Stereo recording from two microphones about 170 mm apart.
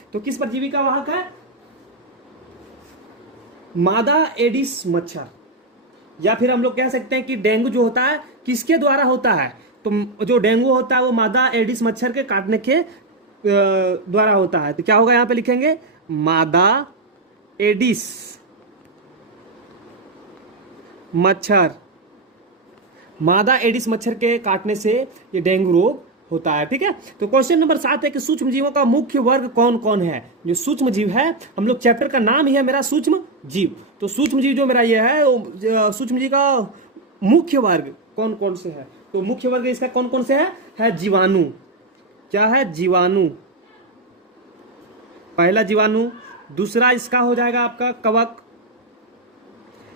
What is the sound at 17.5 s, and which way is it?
Speech, 70° right (ahead or behind).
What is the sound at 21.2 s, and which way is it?
Speech, 65° right (ahead or behind).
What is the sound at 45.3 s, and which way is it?
Speech, 75° right (ahead or behind).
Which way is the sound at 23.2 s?
50° right (ahead or behind).